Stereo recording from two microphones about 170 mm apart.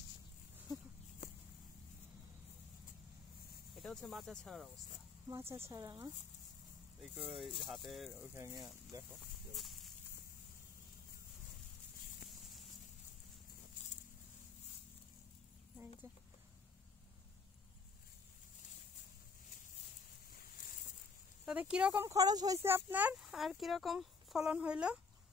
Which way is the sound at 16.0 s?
20° right (ahead or behind).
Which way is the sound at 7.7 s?
Centre (ahead or behind).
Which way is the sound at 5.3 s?
15° right (ahead or behind).